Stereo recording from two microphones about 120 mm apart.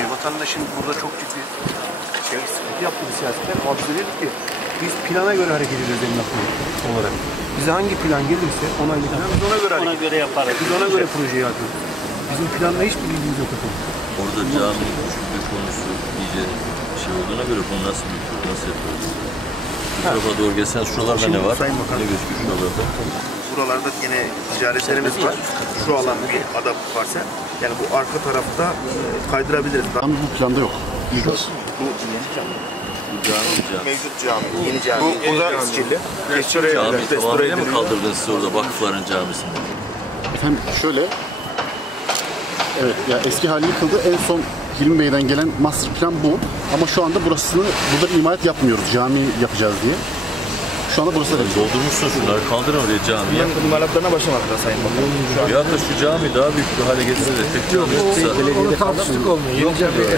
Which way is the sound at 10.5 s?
Centre (ahead or behind).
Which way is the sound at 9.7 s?
20° right (ahead or behind).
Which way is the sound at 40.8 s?
40° right (ahead or behind).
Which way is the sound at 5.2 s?
5° right (ahead or behind).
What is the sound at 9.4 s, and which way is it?
Speech, centre (ahead or behind).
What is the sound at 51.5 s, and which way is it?
Speech, centre (ahead or behind).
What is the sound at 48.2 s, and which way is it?
Speech, 35° right (ahead or behind).